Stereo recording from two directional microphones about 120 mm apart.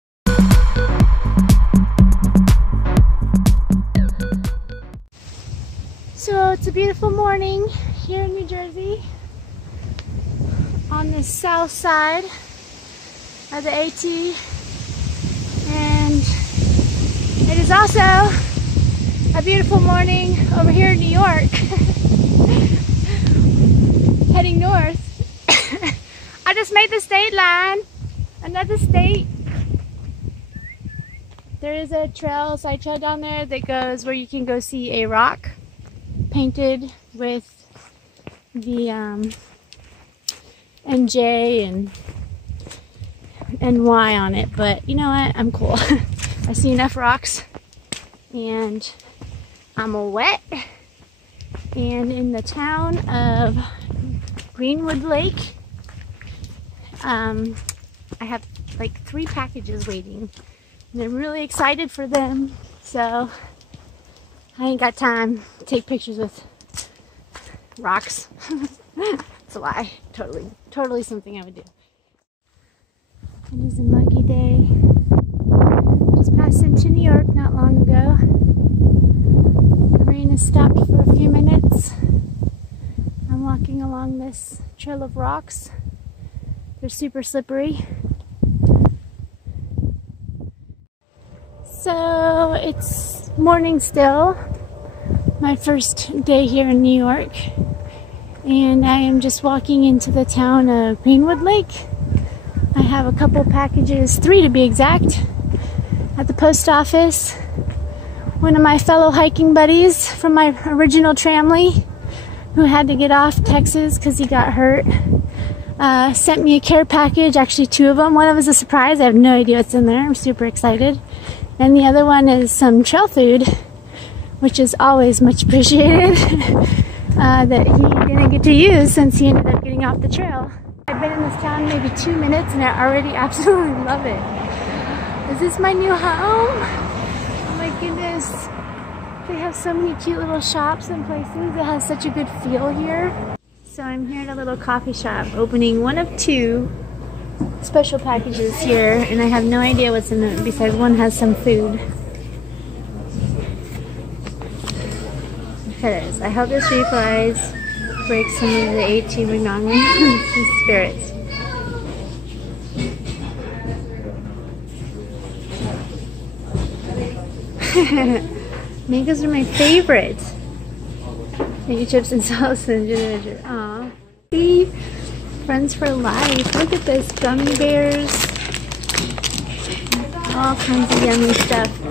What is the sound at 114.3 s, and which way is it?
Speech, 25° left (ahead or behind).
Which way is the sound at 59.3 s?
15° left (ahead or behind).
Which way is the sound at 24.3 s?
35° right (ahead or behind).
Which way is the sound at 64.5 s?
35° left (ahead or behind).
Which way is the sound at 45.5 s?
40° left (ahead or behind).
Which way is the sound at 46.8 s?
10° left (ahead or behind).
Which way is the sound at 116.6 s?
40° left (ahead or behind).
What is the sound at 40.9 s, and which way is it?
Speech, 35° left (ahead or behind).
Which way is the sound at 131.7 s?
30° left (ahead or behind).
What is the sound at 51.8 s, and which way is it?
Speech, 25° left (ahead or behind).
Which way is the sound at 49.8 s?
10° left (ahead or behind).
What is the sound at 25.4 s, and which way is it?
Cough, 20° left (ahead or behind).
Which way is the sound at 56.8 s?
30° left (ahead or behind).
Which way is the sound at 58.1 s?
10° left (ahead or behind).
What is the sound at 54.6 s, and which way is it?
Speech, 15° left (ahead or behind).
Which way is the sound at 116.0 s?
60° left (ahead or behind).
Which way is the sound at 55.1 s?
30° left (ahead or behind).